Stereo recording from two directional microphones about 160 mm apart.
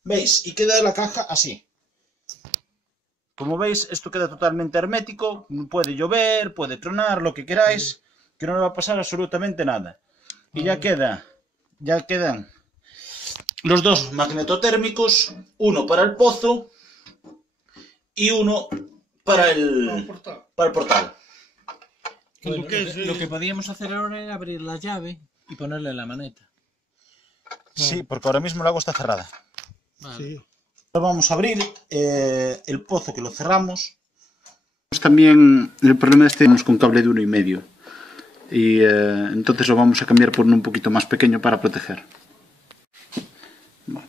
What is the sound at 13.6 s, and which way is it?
Speech, 5° left (ahead or behind).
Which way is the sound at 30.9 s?
5° left (ahead or behind).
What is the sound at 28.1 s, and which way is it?
A man's voice, 20° left (ahead or behind).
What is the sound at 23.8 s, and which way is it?
Speech, 10° left (ahead or behind).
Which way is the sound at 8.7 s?
15° left (ahead or behind).